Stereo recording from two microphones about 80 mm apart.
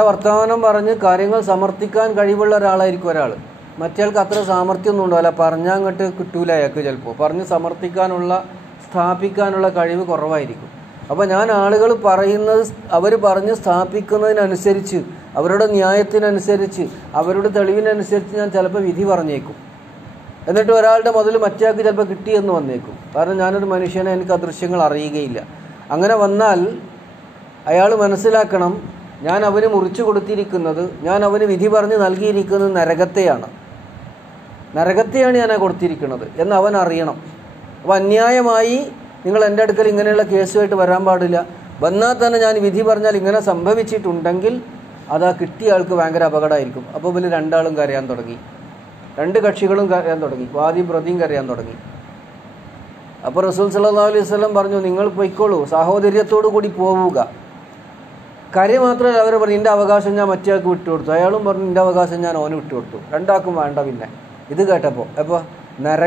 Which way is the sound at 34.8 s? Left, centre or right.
Centre.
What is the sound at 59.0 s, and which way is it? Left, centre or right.
A man's voice, centre.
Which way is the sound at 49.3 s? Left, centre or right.
Centre.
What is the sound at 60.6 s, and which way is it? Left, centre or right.
Speech, right.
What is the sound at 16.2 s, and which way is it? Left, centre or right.
A woman's voice, left.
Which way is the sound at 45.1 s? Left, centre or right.
Centre.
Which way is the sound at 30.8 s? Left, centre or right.
Centre.